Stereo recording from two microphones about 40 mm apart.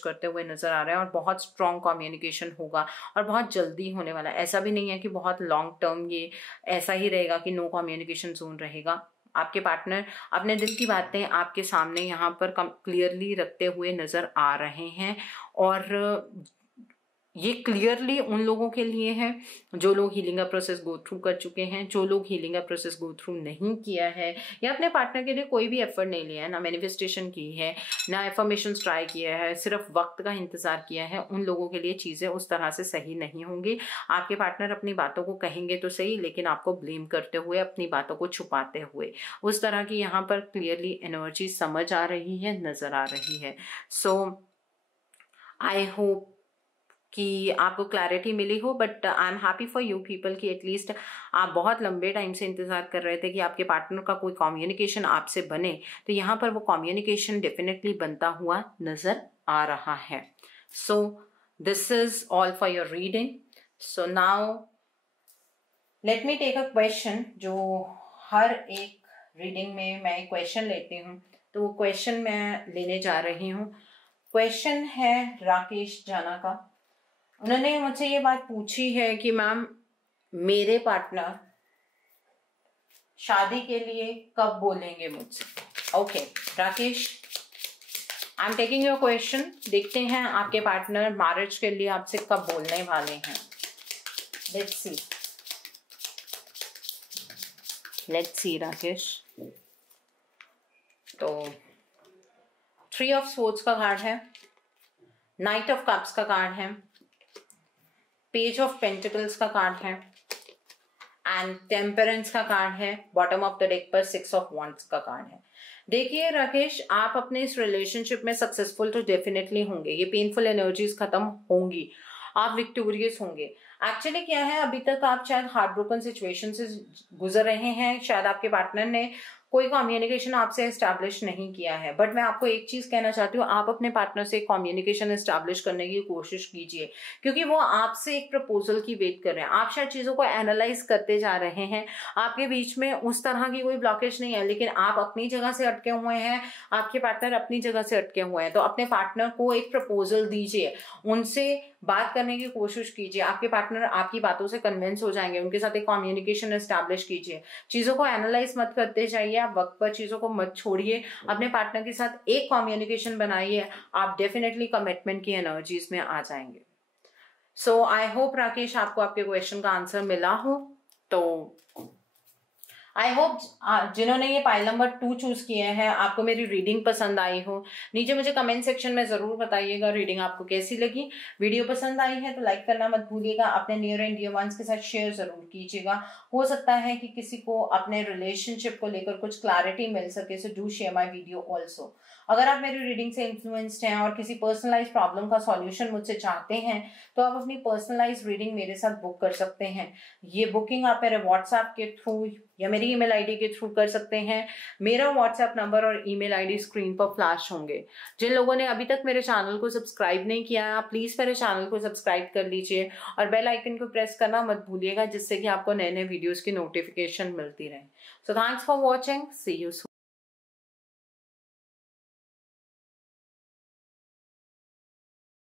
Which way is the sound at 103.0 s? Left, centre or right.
Left.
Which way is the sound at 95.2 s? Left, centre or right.
Centre.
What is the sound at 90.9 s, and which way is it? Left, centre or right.
Speech, left.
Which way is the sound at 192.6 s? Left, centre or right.
Left.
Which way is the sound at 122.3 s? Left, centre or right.
Left.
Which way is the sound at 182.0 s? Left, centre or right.
Left.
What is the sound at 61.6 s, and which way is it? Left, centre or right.
Speech, left.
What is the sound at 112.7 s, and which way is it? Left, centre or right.
Speech, left.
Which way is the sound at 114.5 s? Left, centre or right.
Left.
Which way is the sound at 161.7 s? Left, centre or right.
Left.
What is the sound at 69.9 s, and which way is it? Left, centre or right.
Speech, centre.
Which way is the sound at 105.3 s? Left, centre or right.
Left.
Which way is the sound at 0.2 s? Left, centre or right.
Left.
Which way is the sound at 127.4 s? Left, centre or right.
Left.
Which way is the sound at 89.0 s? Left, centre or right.
Left.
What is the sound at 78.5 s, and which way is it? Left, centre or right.
A woman's voice, left.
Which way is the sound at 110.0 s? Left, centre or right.
Centre.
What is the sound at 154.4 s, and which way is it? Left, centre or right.
A woman's voice, left.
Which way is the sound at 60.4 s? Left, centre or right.
Left.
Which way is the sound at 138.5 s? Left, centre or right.
Left.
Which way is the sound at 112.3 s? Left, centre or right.
Left.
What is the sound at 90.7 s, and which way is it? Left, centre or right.
Speech, left.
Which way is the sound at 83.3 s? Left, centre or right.
Left.